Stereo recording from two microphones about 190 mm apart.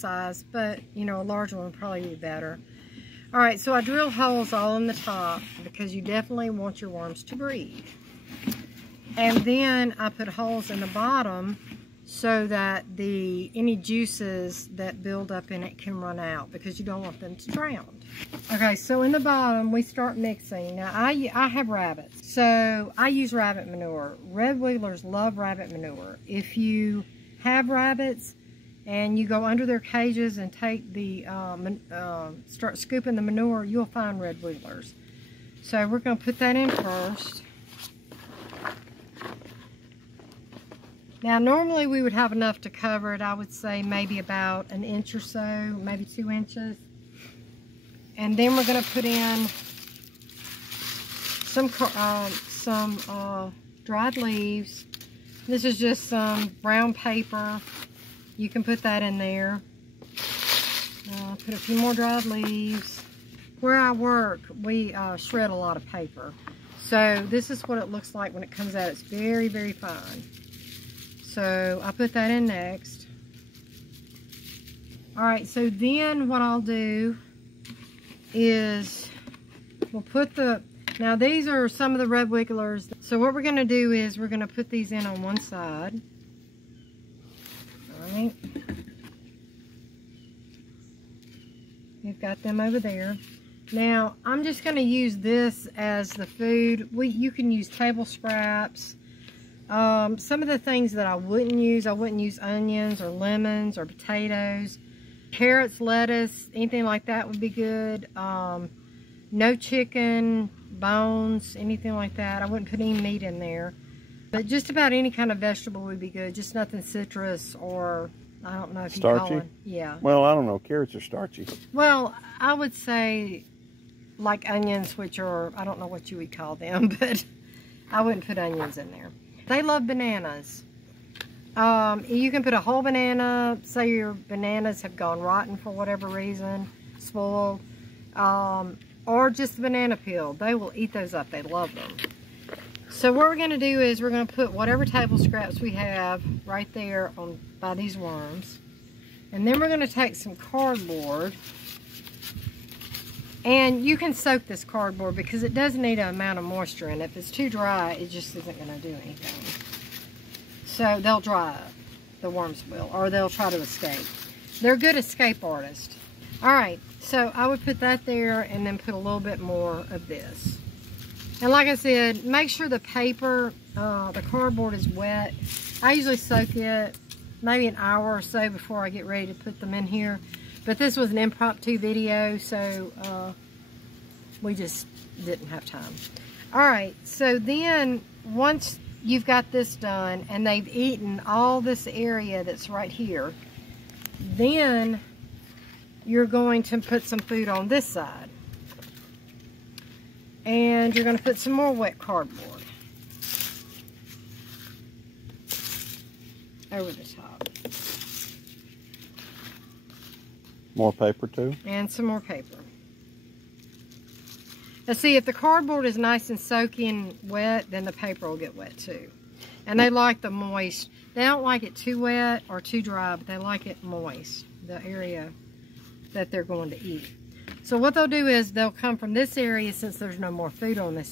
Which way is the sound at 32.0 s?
25° left (ahead or behind).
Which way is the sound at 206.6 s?
15° left (ahead or behind).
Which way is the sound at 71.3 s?
5° left (ahead or behind).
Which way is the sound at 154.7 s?
15° left (ahead or behind).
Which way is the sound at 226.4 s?
25° left (ahead or behind).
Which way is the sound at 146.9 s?
10° left (ahead or behind).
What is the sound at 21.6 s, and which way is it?
Speech, 25° left (ahead or behind).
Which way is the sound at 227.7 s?
5° left (ahead or behind).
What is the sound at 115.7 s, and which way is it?
Speech, 20° left (ahead or behind).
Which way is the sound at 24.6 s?
15° left (ahead or behind).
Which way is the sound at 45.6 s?
40° left (ahead or behind).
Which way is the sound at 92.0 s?
10° left (ahead or behind).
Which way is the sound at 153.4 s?
5° right (ahead or behind).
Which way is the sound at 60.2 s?
10° left (ahead or behind).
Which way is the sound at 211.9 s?
5° left (ahead or behind).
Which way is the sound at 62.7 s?
15° right (ahead or behind).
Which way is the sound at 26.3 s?
15° left (ahead or behind).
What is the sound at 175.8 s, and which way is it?
Speech, 20° left (ahead or behind).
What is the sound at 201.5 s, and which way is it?
Speech, 15° left (ahead or behind).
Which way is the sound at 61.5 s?
5° left (ahead or behind).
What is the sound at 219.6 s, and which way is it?
Speech, centre (ahead or behind).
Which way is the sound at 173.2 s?
25° left (ahead or behind).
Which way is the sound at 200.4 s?
20° left (ahead or behind).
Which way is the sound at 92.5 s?
20° left (ahead or behind).